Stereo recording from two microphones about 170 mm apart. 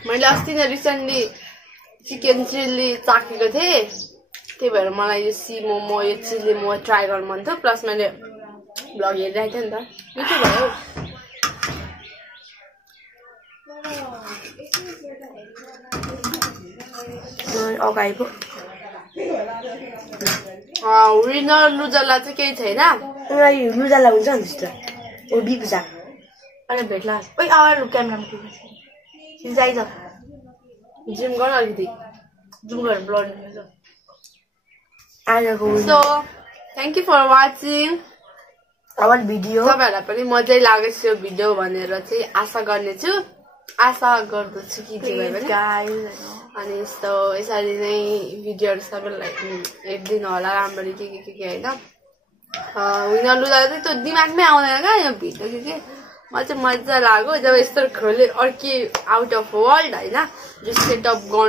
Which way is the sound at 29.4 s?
20° right (ahead or behind).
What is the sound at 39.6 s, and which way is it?
A woman's voice, 10° right (ahead or behind).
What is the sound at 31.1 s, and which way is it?
A woman's voice, 15° right (ahead or behind).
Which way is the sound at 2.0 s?
10° right (ahead or behind).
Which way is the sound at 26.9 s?
20° right (ahead or behind).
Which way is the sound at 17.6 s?
10° left (ahead or behind).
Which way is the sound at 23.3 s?
20° left (ahead or behind).